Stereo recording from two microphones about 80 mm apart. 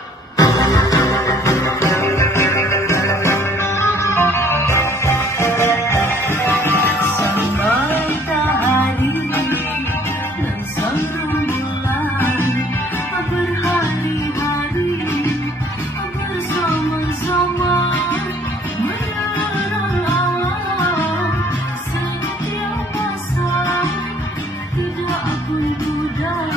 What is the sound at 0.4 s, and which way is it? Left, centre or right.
Music, left.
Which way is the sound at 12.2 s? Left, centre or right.
Left.